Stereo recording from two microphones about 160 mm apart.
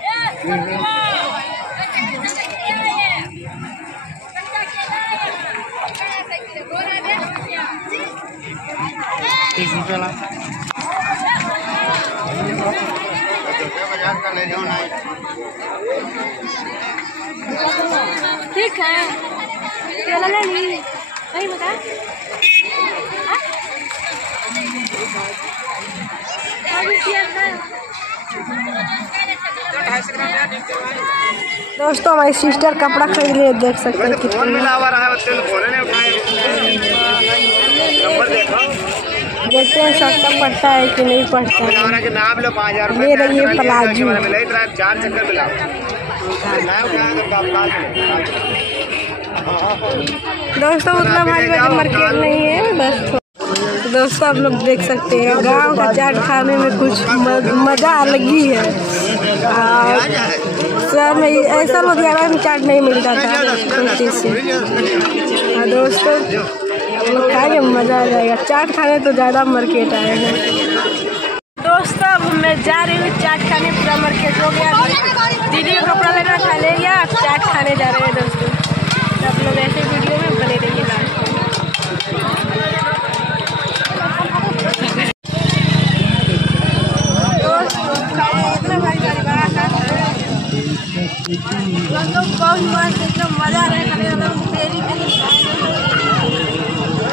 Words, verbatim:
ठीक है केला ले ली नहीं बता दोस्तों हमारी सिस्टर कपड़ा खरीद रही है, देख सकते हैं कितना देखते हैं सस्ता पड़ता है कि नहीं पड़ता है। ले रही है प्लाजो दोस्तों, उतना भारी वाली मार्केट नहीं है बस। दोस्तों आप लोग देख सकते हैं गांव का चाट खाने में कुछ मज़ा अलग ही है। सर में ऐसा लुधियाना में चाट नहीं मिलता था कोई चीज़ से। हाँ दोस्तों आप लोग खाएंगे मज़ा आ जाएगा। चाट खाने तो ज़्यादा मार्केट आए हैं। दोस्तों अब मैं जा रही हूँ चाट खाने, पूरा मार्केट हो गया। दीदी का कपड़ा लेना था, ले लिया, अब चाट खाने जा रहे हैं दोस्तों। आप लोग ऐसे वीडियो में बने रहिए। बहुत मस्त एकदम मजा आ रहा है।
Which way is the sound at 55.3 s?
15° left (ahead or behind).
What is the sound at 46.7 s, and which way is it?
A man's voice, 35° left (ahead or behind).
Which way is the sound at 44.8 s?
25° right (ahead or behind).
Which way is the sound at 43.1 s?
5° right (ahead or behind).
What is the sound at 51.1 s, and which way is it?
Speech, 5° left (ahead or behind).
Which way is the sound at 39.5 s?
20° right (ahead or behind).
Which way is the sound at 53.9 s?
30° left (ahead or behind).